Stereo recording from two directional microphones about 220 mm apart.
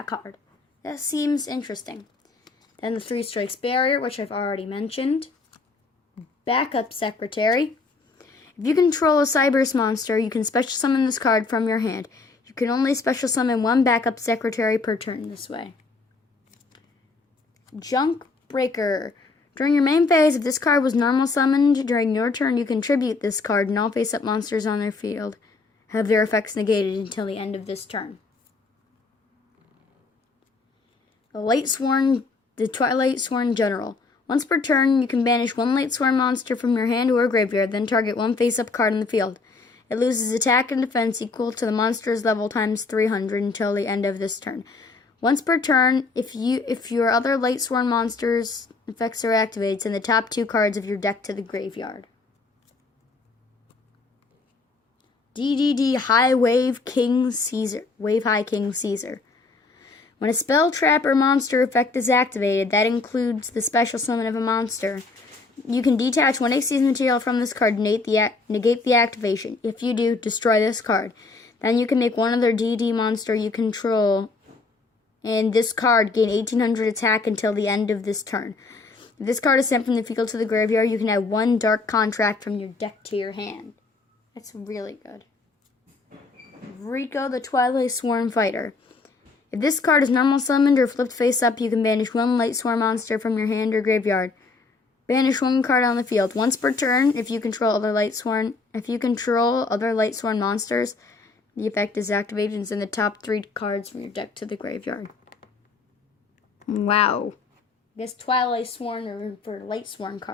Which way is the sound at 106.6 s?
25° left (ahead or behind).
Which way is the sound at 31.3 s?
15° left (ahead or behind).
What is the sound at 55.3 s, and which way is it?
Speech, 20° left (ahead or behind).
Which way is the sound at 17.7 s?
15° left (ahead or behind).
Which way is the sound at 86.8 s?
15° left (ahead or behind).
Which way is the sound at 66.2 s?
15° left (ahead or behind).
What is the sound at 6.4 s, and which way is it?
Speech, 25° left (ahead or behind).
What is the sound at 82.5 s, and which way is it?
Speech, 25° left (ahead or behind).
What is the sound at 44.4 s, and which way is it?
Speech, 15° left (ahead or behind).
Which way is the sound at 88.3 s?
15° left (ahead or behind).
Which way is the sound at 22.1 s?
20° left (ahead or behind).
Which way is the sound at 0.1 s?
15° left (ahead or behind).